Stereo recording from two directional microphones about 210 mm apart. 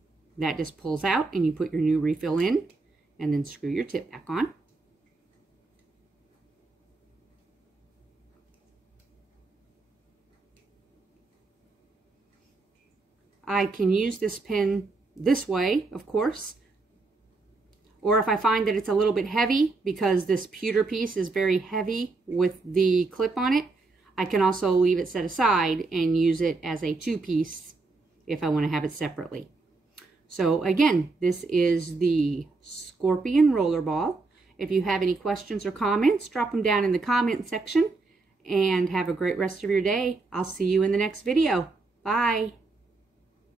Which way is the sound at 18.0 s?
Centre (ahead or behind).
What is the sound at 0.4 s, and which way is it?
A woman's voice, centre (ahead or behind).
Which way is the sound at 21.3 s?
Centre (ahead or behind).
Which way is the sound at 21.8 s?
Centre (ahead or behind).